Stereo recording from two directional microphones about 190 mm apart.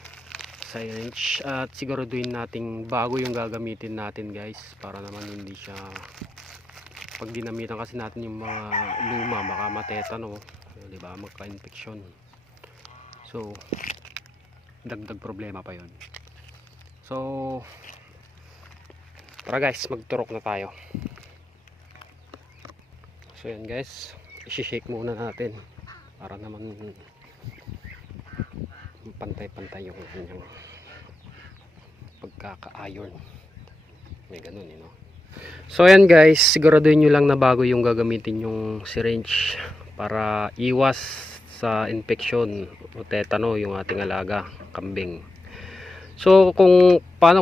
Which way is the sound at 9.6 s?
10° right (ahead or behind).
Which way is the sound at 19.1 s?
Centre (ahead or behind).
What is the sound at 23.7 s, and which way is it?
Speech, centre (ahead or behind).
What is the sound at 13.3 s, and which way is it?
Speech, 10° right (ahead or behind).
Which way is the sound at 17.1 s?
10° right (ahead or behind).